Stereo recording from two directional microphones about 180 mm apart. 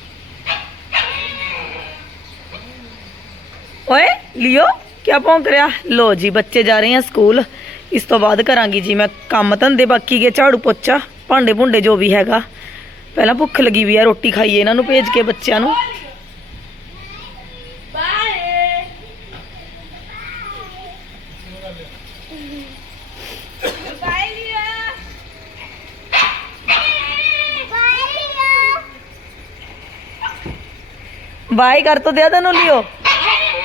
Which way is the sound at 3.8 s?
5° right (ahead or behind).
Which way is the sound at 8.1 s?
5° right (ahead or behind).